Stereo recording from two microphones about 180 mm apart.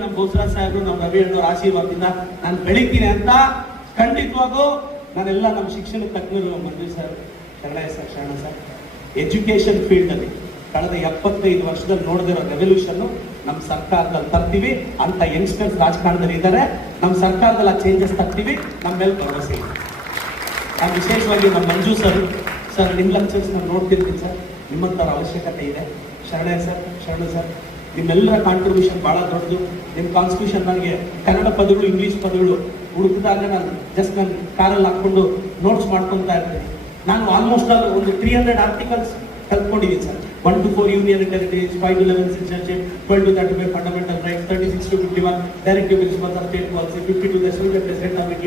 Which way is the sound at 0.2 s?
40° left (ahead or behind).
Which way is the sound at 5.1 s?
40° left (ahead or behind).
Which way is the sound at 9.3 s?
40° left (ahead or behind).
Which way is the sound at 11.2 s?
40° left (ahead or behind).